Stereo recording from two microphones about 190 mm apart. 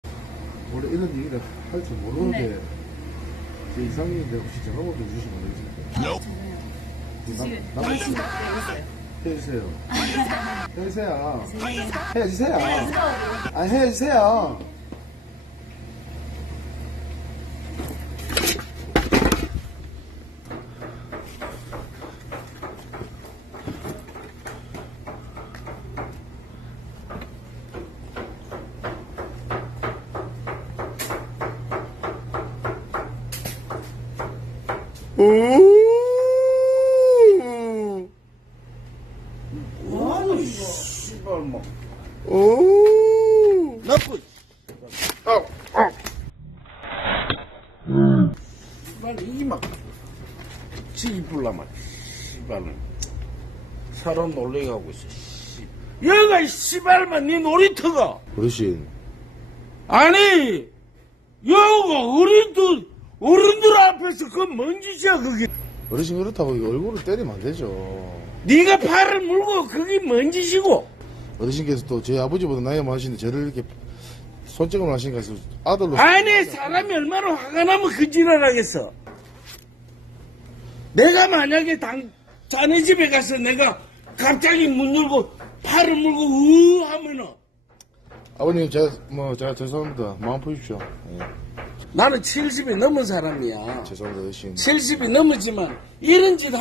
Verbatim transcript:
원래 이런 얘기를 할 줄 모르는데 네. 제 이상형인데 혹시 전화번호 좀 주시면 안 되겠습니까? 남, 남자친구 해주세요. 해주세요. 해주세요. 아 해주세요. 뭐하노 이거 씨발 막 오 나쁘 아우 아우 음 씨발 이막 지불라마 씨발은 사람 놀래게 하고 있어 씨 여가 이 씨발만 니 놀이터가 어르신 아니 여가 어린들 어른들 앞에서 그 뭔 짓이야 그게 어르신 그렇다고 얼굴을 때리면 안 되죠. 네가 팔을 물고 그게 뭔 짓이고 어르신께서 또 제 아버지보다 나이가 많으신데 저를 이렇게 손짓을 하시니까 해서 아들로 아니 사람이 얼마나 화가 나면 그 짓을 하겠어. 내가 만약에 당 자네 집에 가서 내가 갑자기 문 열고 팔을 물고 으 하면은 아버님 제가 뭐 제가 죄송합니다. 마음 푸십시오. 예. 나는 칠십이 넘은 사람이야. 죄송합니다. 칠십이 넘었지만 이런 짓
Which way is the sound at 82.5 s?
35° left (ahead or behind).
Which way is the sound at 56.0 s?
10° right (ahead or behind).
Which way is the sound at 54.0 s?
10° right (ahead or behind).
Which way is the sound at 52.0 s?
10° right (ahead or behind).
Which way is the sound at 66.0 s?
Centre (ahead or behind).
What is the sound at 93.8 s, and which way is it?
Speech, centre (ahead or behind).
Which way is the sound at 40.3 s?
20° right (ahead or behind).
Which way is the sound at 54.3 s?
Centre (ahead or behind).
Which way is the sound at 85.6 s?
40° left (ahead or behind).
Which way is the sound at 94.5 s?
20° left (ahead or behind).